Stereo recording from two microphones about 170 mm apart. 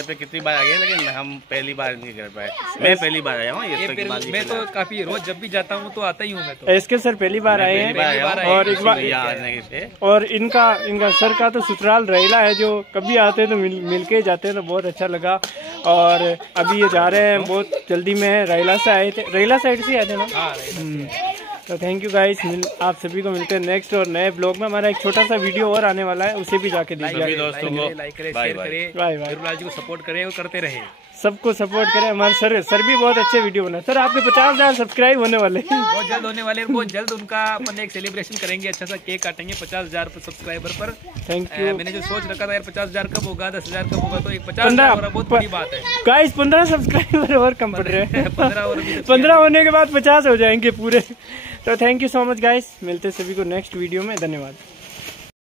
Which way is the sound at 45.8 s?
15° right (ahead or behind).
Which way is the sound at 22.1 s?
10° right (ahead or behind).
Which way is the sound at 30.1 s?
10° left (ahead or behind).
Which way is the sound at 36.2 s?
5° left (ahead or behind).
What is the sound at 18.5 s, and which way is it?
Speech, 10° right (ahead or behind).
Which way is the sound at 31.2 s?
15° right (ahead or behind).